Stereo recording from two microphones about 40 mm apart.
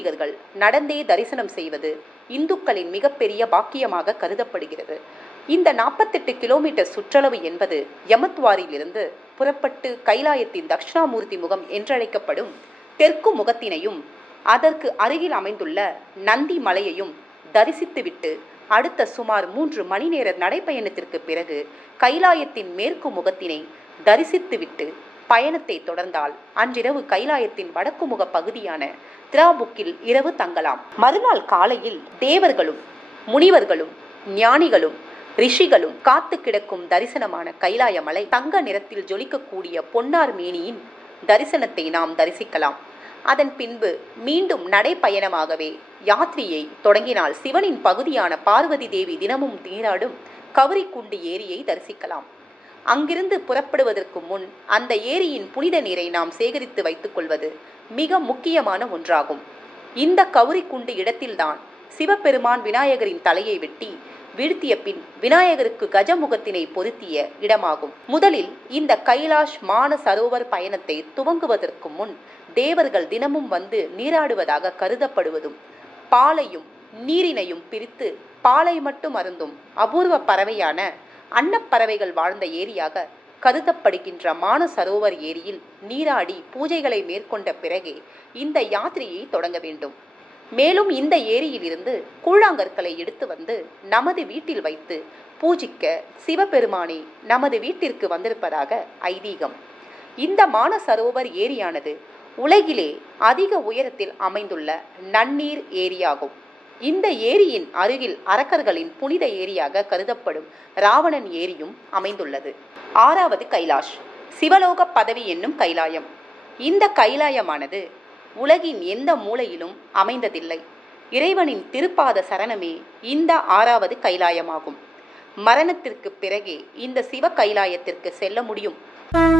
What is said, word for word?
பூஜைகள் நடந்தே தரிசனம் செய்வது இந்துக்களின் மிகப்பெரிய பாக்கியமாக கருதப்படுகிறது. இந்த நாற்பத்தெட்டு கிலோமீட்டர் சுற்றளவு என்பது யமத்வாரிலிருந்து புறப்பட்டு கைலாயத்தின் தட்சிணாமூர்த்தி முகம் என்றழைக்கப்படும் தெற்கு முகத்தினையும் அதற்கு அருகில் அமைந்துள்ள நந்தி மலையையும் தரிசித்துவிட்டு அடுத்த சுமார் மூன்று மணி நேர நடைப்பயணத்திற்கு பிறகு கைலாயத்தின் மேற்கு முகத்தினை தரிசித்துவிட்டு பயணத்தை தொடர்ந்தால் அன்றிரவு கைலாயத்தின் வடக்கு முக பகுதியான திராபுக்கில் இரவு தங்கலாம். மறுநாள் காலையில் தேவர்களும் முனிவர்களும் ஞானிகளும் ரிஷிகளும் காத்து கிடக்கும் தரிசனமான கைலாய மலை தங்க நிறத்தில் ஜொலிக்கக்கூடிய பொன்னார் மேனியின் தரிசனத்தை நாம் தரிசிக்கலாம். அதன் பின்பு மீண்டும் நடைப்பயணமாகவே யாத்திரையை தொடங்கினால் சிவனின் பகுதியான பார்வதி தேவி தினமும் நீராடும் கவரிக்குண்டு ஏரியை தரிசிக்கலாம். அங்கிருந்து புறப்படுவதற்கு முன் அந்த ஏரியின் புனித நீரை நாம் சேகரித்து வைத்துக் கொள்வது மிக முக்கியமான ஒன்றாகும். இந்த கவரிக்குண்டு இடத்தில்தான் சிவபெருமான் விநாயகரின் தலையை வெட்டி வீழ்த்திய பின் விநாயகருக்கு கஜமுகத்தினை பொருத்திய இடமாகும். முதலில் இந்த கைலாஷ் மான சரோவர் பயணத்தை துவங்குவதற்கு முன் தேவர்கள் தினமும் வந்து நீராடுவதாக கருதப்படுவதும் பாலையும் நீரினையும் பிரித்து பாலை மட்டும் அருந்தும் அபூர்வ பறவையான அன்னப்பறவைகள் வாழ்ந்த ஏரியாக கருதப்படுகின்ற மான சரோவர் ஏரியில் நீராடி பூஜைகளை மேற்கொண்ட பிறகே இந்த யாத்திரையை தொடங்க வேண்டும். மேலும் இந்த ஏரியில் இருந்து கூழாங்கற்களை எடுத்து வந்து நமது வீட்டில் வைத்து பூஜிக்க சிவபெருமானே நமது வீட்டிற்கு வந்திருப்பதாக ஐதீகம். இந்த மான சரோவர் ஏரியானது உலகிலே அதிக உயரத்தில் அமைந்துள்ள நன்னீர் ஏரியாகும். இந்த ஏரியின் அருகில் அரக்கர்களின் புனித ஏரியாக கருதப்படும் ராவணன் ஏரியும் அமைந்துள்ளது. ஆறாவது கைலாஷ் சிவலோக பதவி என்னும் கைலாயம். இந்த கைலாயமானது உலகின் எந்த மூலையிலும் அமைந்ததில்லை. இறைவனின் திருப்பாத சரணமே இந்த ஆறாவது கைலாயமாகும். மரணத்திற்கு பிறகே இந்த சிவ கைலாயத்திற்கு செல்ல முடியும்.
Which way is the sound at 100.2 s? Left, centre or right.
Right.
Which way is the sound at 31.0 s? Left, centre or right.
Right.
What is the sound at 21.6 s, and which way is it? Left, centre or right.
A woman's voice, right.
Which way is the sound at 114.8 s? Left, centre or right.
Centre.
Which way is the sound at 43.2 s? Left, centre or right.
Right.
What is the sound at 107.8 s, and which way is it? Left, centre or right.
A woman's voice, centre.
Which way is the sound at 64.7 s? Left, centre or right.
Right.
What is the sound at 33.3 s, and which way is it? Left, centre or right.
A woman's voice, right.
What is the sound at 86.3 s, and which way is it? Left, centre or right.
A woman's voice, right.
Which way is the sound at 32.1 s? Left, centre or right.
Right.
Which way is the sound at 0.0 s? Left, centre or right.
Right.